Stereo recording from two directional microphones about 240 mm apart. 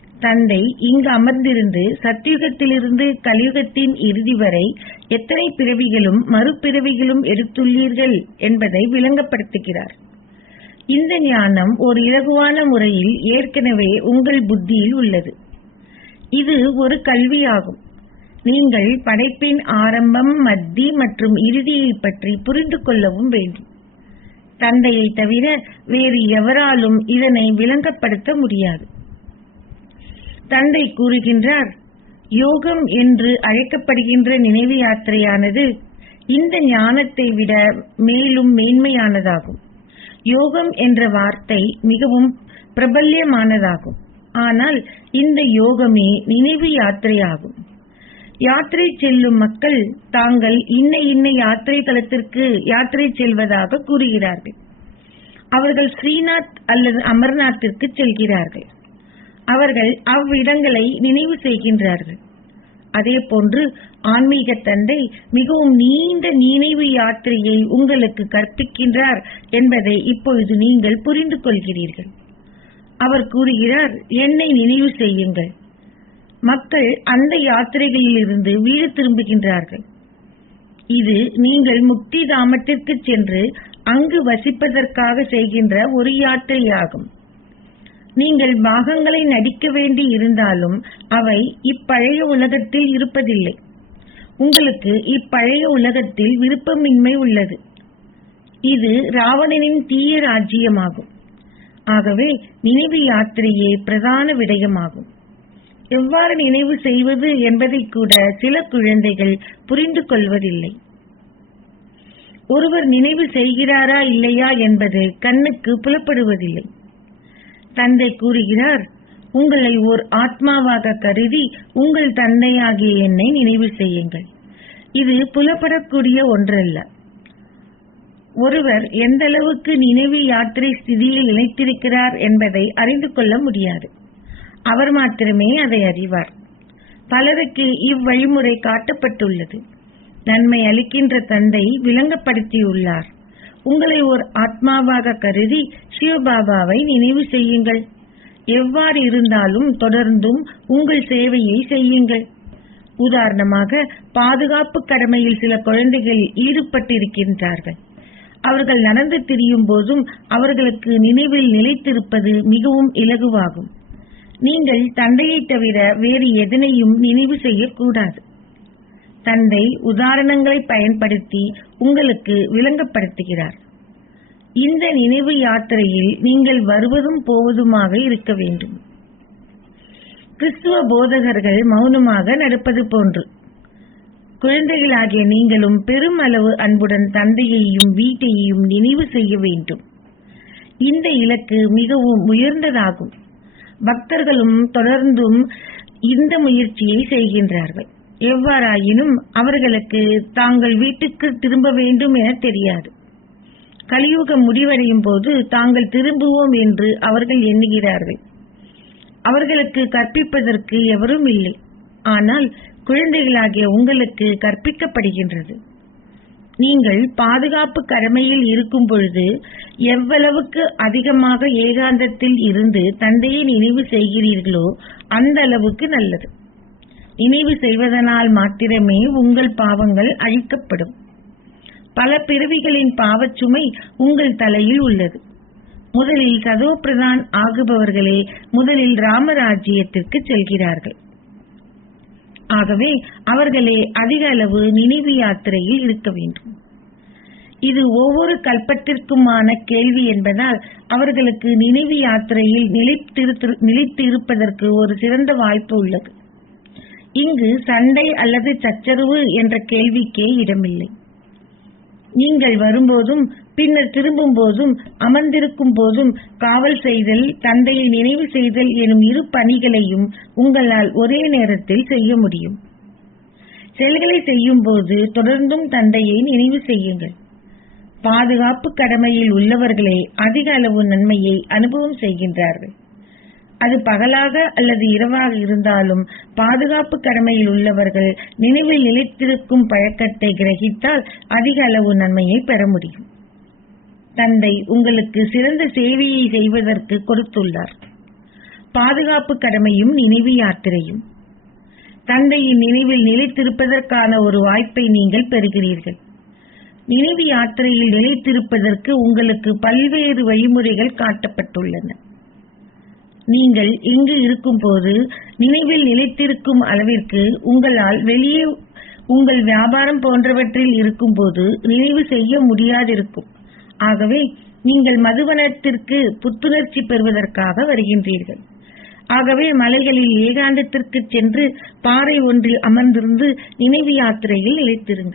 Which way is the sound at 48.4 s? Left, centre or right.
Left.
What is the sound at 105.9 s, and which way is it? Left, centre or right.
Speech, left.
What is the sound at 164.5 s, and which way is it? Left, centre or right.
A woman's voice, left.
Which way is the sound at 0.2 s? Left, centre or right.
Left.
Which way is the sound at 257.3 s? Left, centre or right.
Left.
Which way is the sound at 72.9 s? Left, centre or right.
Left.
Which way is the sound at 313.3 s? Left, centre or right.
Left.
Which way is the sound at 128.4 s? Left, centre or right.
Left.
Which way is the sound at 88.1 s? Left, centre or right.
Left.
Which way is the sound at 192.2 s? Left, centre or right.
Left.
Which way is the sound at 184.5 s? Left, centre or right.
Left.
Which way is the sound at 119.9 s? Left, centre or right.
Left.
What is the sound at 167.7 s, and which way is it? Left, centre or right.
A woman's voice, left.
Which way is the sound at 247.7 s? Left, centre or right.
Left.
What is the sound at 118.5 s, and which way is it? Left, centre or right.
Speech, left.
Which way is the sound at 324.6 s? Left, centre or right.
Left.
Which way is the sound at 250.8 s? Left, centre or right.
Left.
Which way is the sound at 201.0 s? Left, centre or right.
Left.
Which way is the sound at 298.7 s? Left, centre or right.
Left.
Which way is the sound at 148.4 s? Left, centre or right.
Left.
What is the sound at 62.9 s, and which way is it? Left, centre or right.
A woman's voice, left.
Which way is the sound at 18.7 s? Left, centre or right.
Left.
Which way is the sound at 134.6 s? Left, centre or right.
Left.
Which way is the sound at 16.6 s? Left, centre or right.
Left.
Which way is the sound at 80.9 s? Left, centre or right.
Left.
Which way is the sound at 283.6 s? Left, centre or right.
Left.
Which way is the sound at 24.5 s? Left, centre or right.
Left.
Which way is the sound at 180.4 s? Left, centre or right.
Left.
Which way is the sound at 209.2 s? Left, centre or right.
Left.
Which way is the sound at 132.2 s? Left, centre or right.
Left.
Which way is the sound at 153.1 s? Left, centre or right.
Left.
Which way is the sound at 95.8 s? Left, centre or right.
Left.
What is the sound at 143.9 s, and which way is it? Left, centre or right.
A woman's voice, left.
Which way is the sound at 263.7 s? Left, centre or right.
Left.